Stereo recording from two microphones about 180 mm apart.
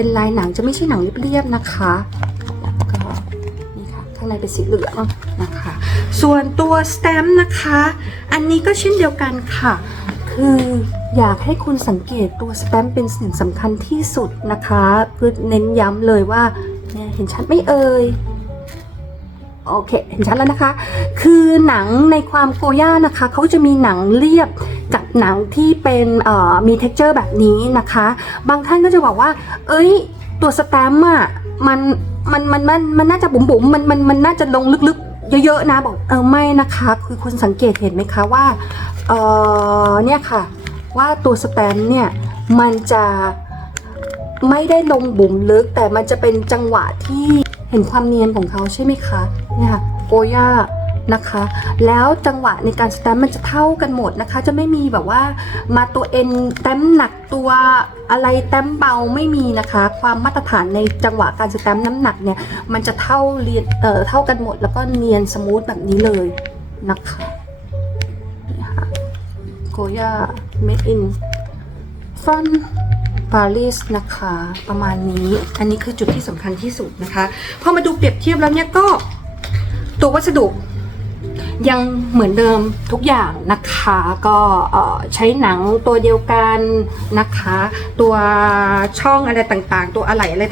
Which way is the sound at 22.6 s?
15° left (ahead or behind).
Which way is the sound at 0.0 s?
20° left (ahead or behind).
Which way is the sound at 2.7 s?
15° right (ahead or behind).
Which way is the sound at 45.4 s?
20° left (ahead or behind).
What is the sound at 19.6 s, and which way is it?
A woman's voice, 15° left (ahead or behind).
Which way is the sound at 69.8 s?
15° left (ahead or behind).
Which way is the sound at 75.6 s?
Centre (ahead or behind).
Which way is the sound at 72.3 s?
25° left (ahead or behind).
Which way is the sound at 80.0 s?
Centre (ahead or behind).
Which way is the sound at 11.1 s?
15° left (ahead or behind).